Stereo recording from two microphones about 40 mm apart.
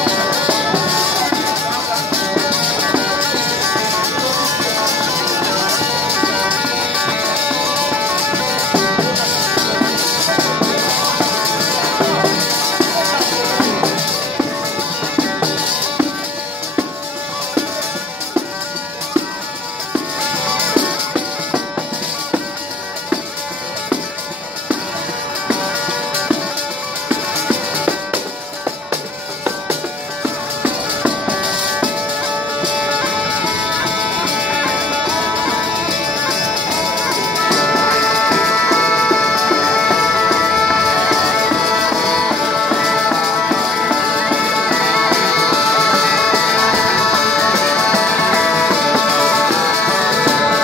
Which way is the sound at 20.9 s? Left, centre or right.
Right.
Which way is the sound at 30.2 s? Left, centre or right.
Right.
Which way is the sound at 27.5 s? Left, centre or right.
Right.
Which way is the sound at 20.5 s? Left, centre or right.
Right.